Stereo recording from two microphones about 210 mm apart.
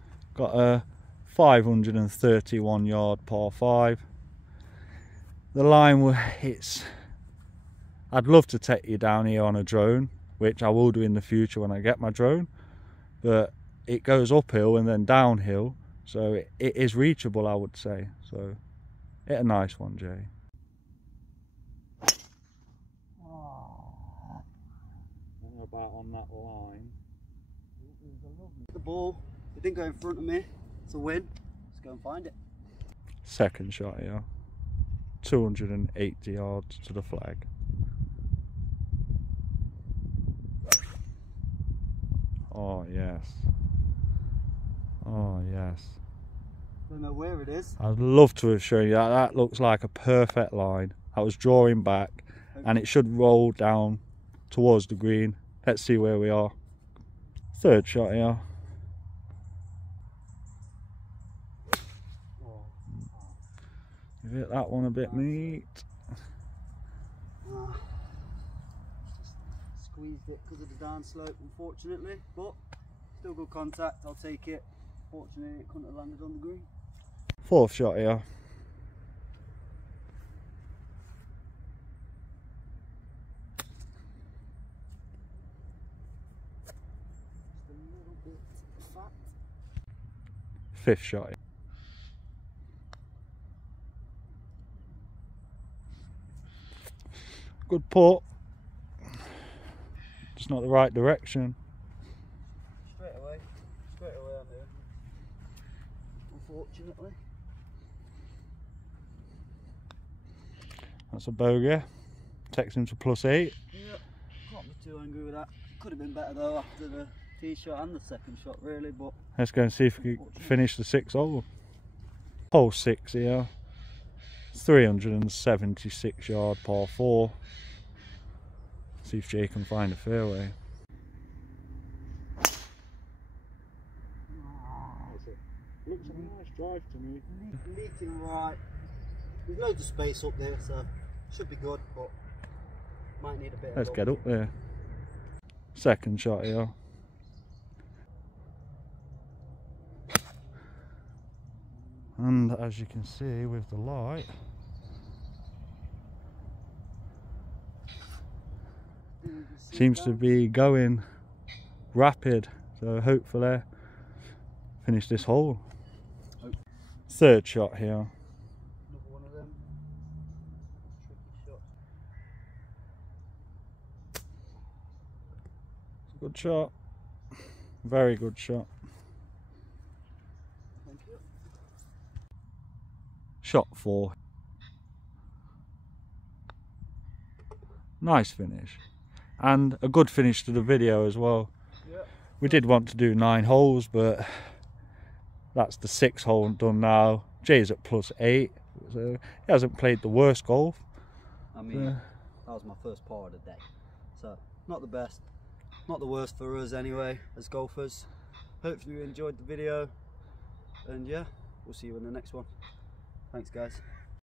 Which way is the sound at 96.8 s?
5° left (ahead or behind).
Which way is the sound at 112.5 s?
Centre (ahead or behind).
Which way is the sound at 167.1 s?
Centre (ahead or behind).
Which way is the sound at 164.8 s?
5° left (ahead or behind).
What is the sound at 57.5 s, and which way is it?
Speech, 5° left (ahead or behind).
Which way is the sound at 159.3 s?
Centre (ahead or behind).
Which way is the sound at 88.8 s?
15° right (ahead or behind).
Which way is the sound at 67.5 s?
25° right (ahead or behind).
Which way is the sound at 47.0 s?
15° right (ahead or behind).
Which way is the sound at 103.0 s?
10° left (ahead or behind).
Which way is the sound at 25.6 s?
40° left (ahead or behind).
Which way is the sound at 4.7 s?
Centre (ahead or behind).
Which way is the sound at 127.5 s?
55° right (ahead or behind).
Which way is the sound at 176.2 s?
Centre (ahead or behind).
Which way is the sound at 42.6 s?
Centre (ahead or behind).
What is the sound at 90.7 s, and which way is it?
Speech, centre (ahead or behind).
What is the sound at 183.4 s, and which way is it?
Speech, centre (ahead or behind).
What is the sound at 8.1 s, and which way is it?
Speech, centre (ahead or behind).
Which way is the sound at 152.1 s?
Centre (ahead or behind).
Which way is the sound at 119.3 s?
5° left (ahead or behind).